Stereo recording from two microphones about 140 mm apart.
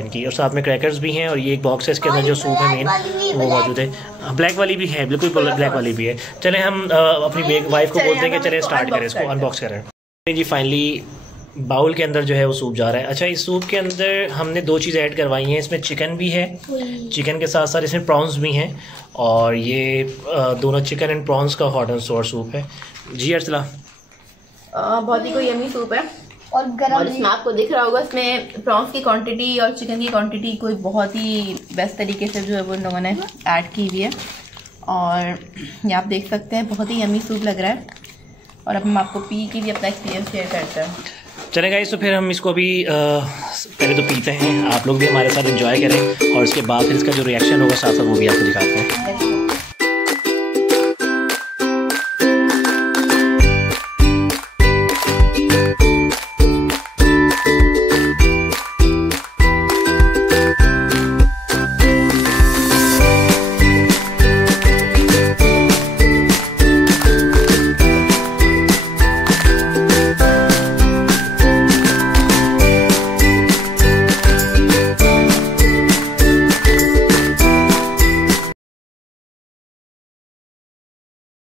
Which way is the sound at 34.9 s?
20° left (ahead or behind).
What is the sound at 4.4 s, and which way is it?
A man's voice, centre (ahead or behind).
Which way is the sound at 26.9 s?
35° right (ahead or behind).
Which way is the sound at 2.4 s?
20° right (ahead or behind).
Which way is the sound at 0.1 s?
5° right (ahead or behind).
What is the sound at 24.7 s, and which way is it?
A woman's voice, 20° right (ahead or behind).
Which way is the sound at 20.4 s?
5° left (ahead or behind).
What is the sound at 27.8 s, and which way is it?
A woman's voice, 10° right (ahead or behind).